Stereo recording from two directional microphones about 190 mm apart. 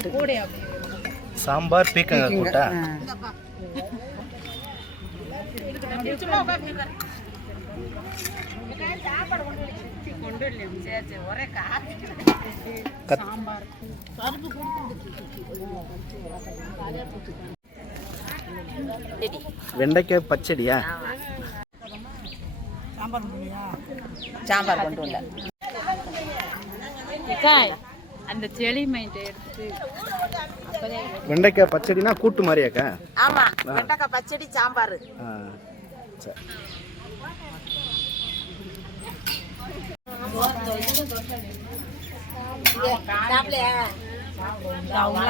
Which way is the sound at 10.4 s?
55° left (ahead or behind).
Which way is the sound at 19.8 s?
20° left (ahead or behind).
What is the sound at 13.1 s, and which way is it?
Speech, 25° left (ahead or behind).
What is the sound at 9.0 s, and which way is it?
Speech, 35° left (ahead or behind).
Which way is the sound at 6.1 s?
40° left (ahead or behind).